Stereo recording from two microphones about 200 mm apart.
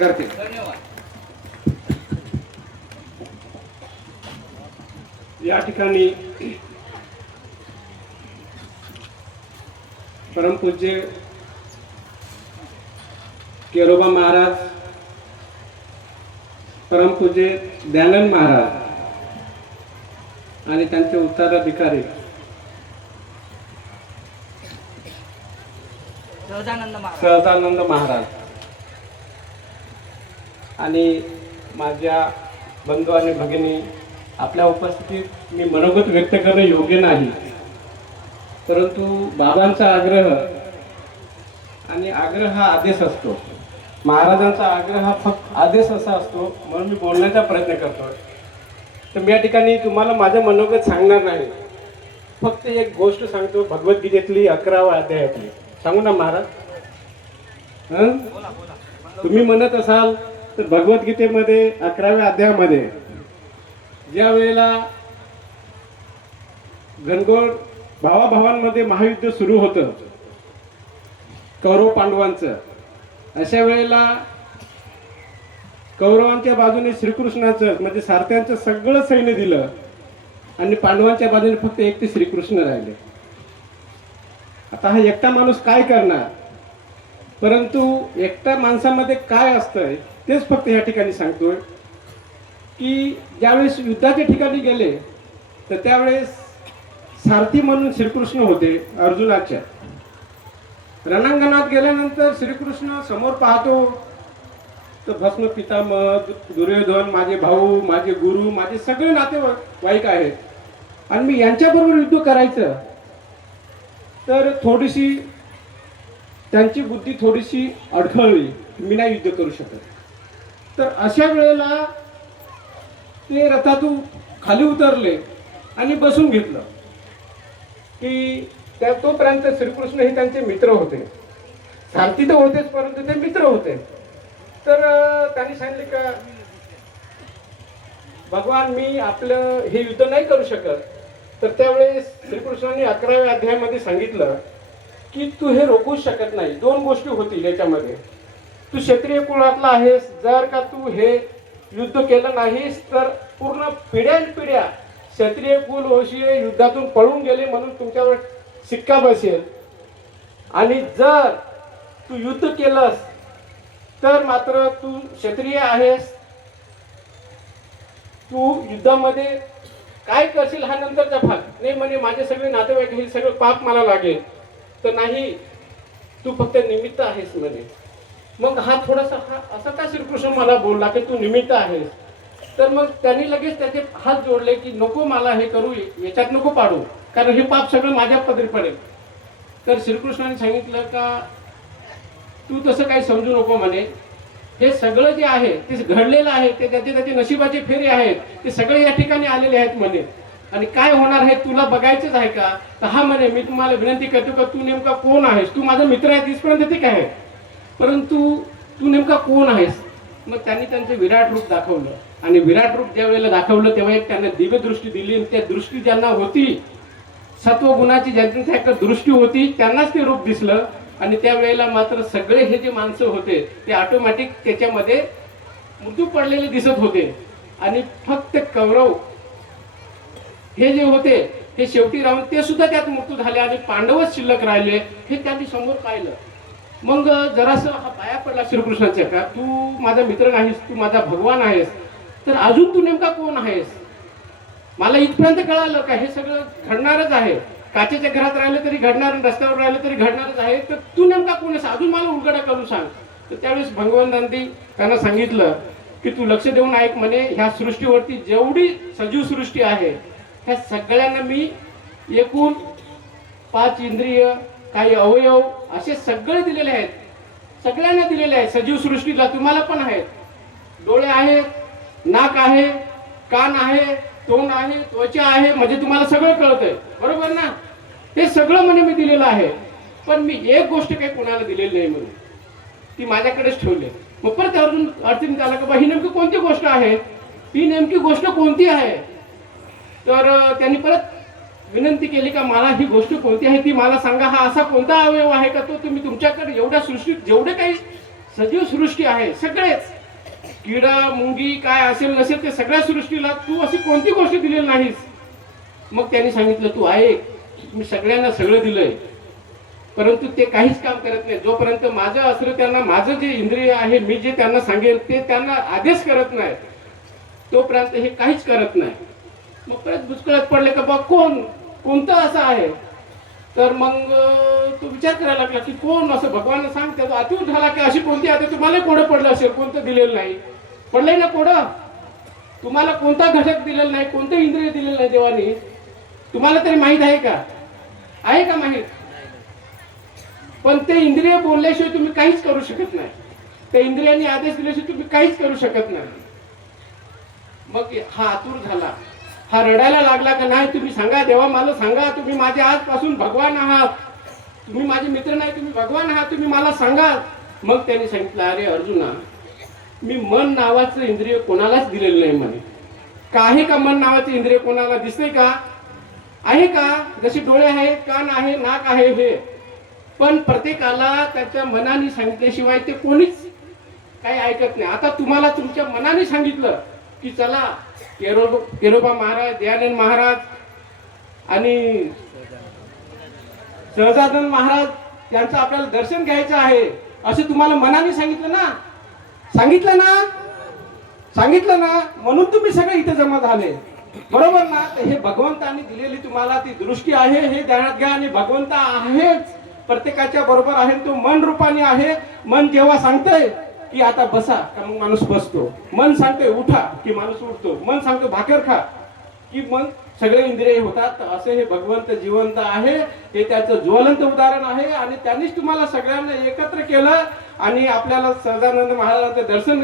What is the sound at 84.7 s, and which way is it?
A man's voice, 50° left (ahead or behind).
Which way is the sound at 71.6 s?
45° left (ahead or behind).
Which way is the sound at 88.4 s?
50° left (ahead or behind).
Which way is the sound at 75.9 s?
50° left (ahead or behind).